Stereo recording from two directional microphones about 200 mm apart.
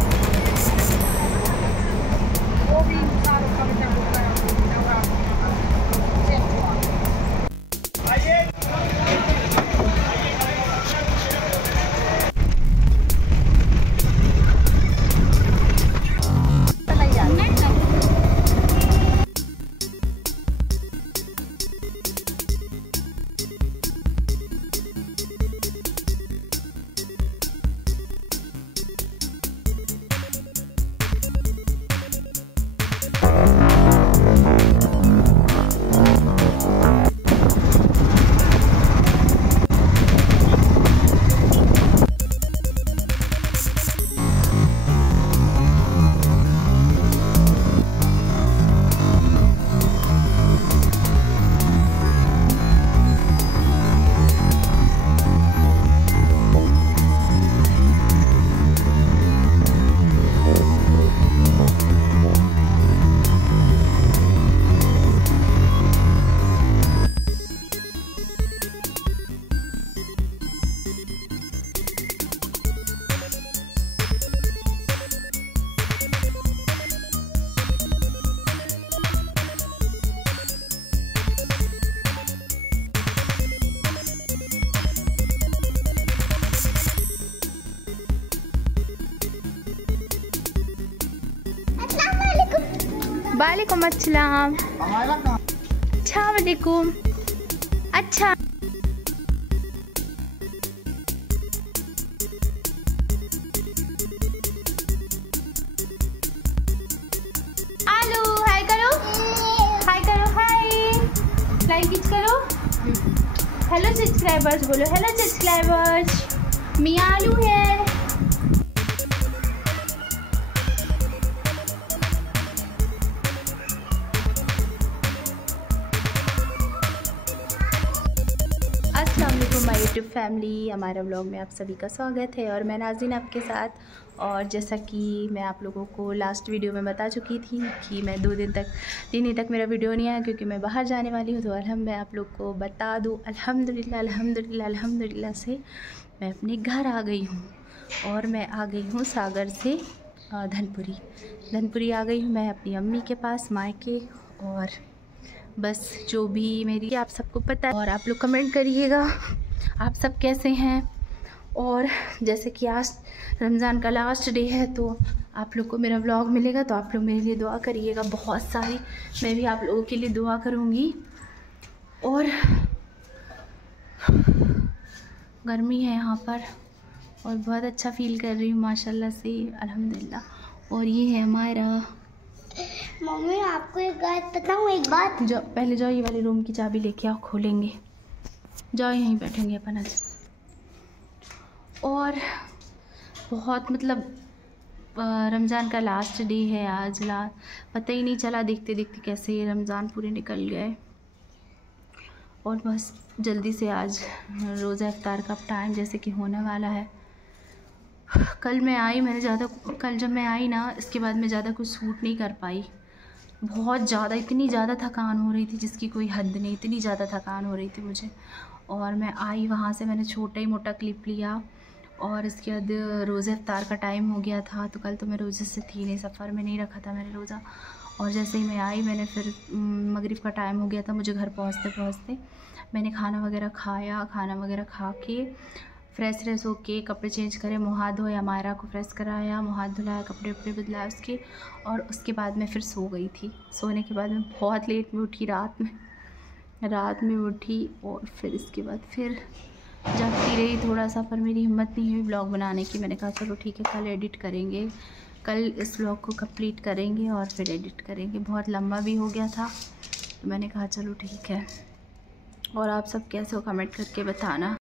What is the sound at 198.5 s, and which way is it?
A woman's voice, 5° right (ahead or behind).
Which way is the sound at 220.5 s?
5° right (ahead or behind).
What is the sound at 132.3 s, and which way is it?
A woman's voice, 5° right (ahead or behind).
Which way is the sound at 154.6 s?
20° right (ahead or behind).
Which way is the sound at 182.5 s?
Centre (ahead or behind).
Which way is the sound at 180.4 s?
35° right (ahead or behind).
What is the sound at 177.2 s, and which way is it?
A woman's voice, 5° right (ahead or behind).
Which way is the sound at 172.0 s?
10° right (ahead or behind).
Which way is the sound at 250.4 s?
Centre (ahead or behind).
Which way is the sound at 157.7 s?
25° right (ahead or behind).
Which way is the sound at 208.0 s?
5° right (ahead or behind).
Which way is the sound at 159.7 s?
5° right (ahead or behind).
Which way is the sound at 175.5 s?
5° right (ahead or behind).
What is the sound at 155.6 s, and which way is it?
A woman's voice, 5° right (ahead or behind).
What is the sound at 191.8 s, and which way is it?
A woman's voice, 5° right (ahead or behind).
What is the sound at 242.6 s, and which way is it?
A woman's voice, 5° right (ahead or behind).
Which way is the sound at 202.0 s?
5° right (ahead or behind).